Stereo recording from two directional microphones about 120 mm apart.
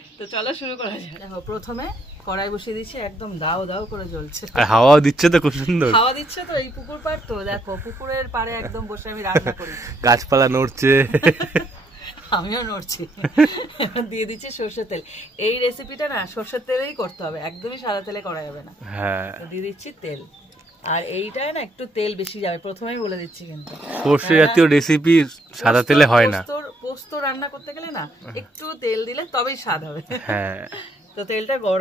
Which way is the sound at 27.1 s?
25° left (ahead or behind).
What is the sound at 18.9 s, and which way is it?
Speech, 15° right (ahead or behind).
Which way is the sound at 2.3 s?
40° left (ahead or behind).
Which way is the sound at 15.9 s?
25° left (ahead or behind).